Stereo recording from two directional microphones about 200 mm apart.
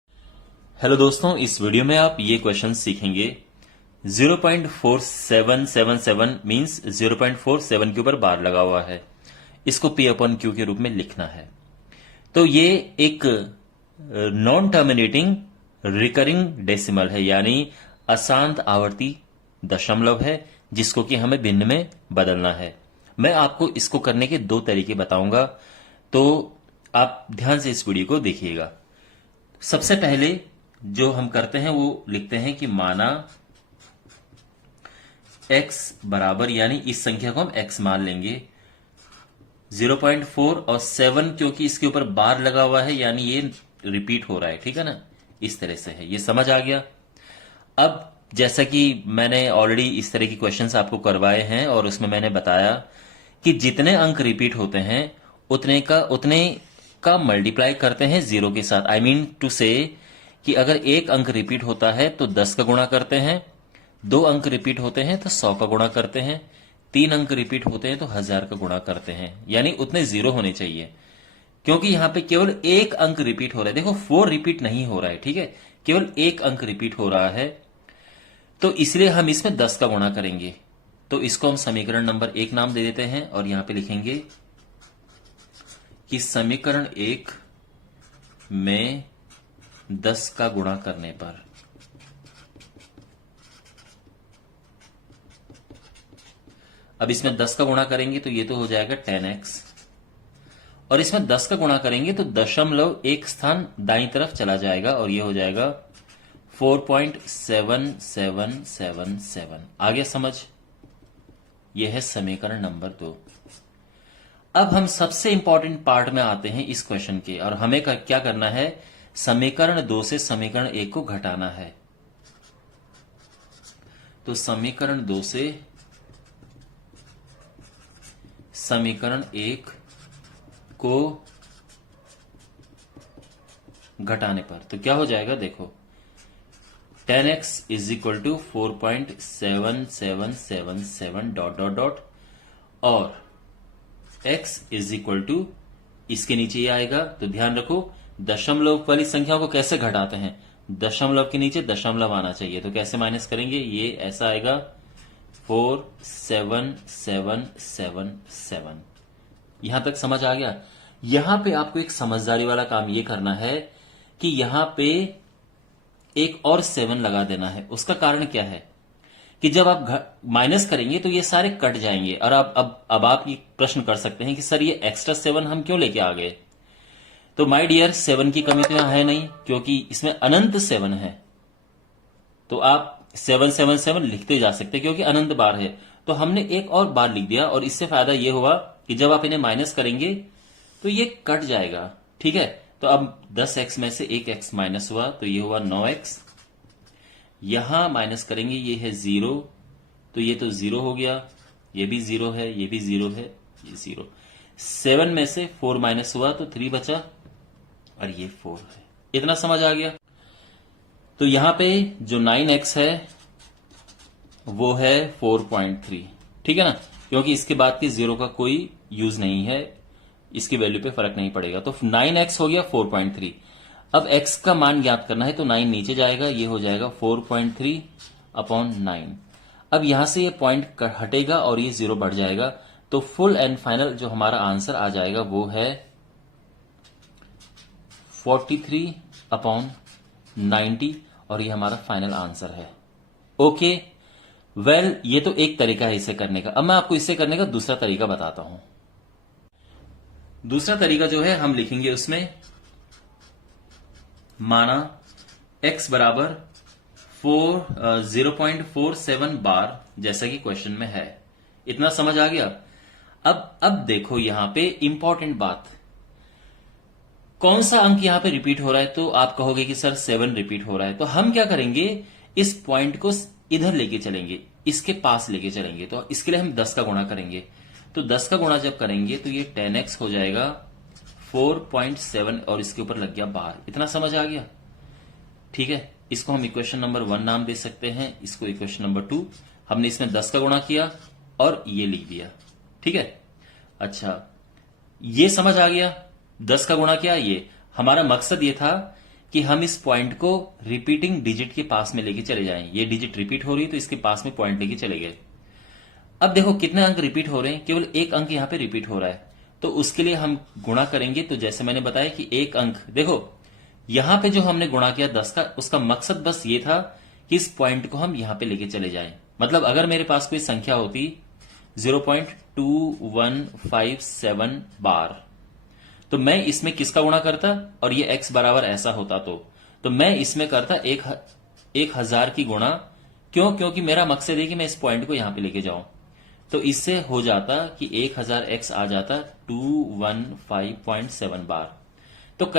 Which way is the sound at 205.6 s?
35° left (ahead or behind).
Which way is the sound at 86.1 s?
50° left (ahead or behind).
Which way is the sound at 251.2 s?
50° left (ahead or behind).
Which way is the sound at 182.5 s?
35° left (ahead or behind).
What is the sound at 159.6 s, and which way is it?
A man's voice, 35° left (ahead or behind).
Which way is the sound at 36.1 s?
55° left (ahead or behind).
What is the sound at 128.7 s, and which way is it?
Speech, 50° left (ahead or behind).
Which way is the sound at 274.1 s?
35° left (ahead or behind).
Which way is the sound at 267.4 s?
40° left (ahead or behind).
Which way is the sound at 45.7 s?
50° left (ahead or behind).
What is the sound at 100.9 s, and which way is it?
Speech, 45° left (ahead or behind).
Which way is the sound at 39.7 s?
55° left (ahead or behind).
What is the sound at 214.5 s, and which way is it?
Speech, 30° left (ahead or behind).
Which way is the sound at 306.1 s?
40° left (ahead or behind).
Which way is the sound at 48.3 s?
50° left (ahead or behind).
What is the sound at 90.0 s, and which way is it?
Speech, 50° left (ahead or behind).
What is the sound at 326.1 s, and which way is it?
Speech, 40° left (ahead or behind).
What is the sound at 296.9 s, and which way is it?
A man's voice, 40° left (ahead or behind).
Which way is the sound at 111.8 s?
45° left (ahead or behind).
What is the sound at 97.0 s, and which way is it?
Speech, 50° left (ahead or behind).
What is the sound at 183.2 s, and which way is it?
Speech, 35° left (ahead or behind).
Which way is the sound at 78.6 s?
45° left (ahead or behind).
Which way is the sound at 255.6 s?
55° left (ahead or behind).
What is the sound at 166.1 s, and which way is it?
Speech, 30° left (ahead or behind).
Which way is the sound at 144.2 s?
45° left (ahead or behind).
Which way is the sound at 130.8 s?
45° left (ahead or behind).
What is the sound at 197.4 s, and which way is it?
Speech, 35° left (ahead or behind).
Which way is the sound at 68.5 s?
50° left (ahead or behind).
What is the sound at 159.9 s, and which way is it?
Speech, 30° left (ahead or behind).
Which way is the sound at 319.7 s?
40° left (ahead or behind).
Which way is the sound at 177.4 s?
35° left (ahead or behind).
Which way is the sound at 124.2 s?
50° left (ahead or behind).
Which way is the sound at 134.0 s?
45° left (ahead or behind).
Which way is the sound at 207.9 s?
35° left (ahead or behind).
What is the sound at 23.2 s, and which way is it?
Speech, 45° left (ahead or behind).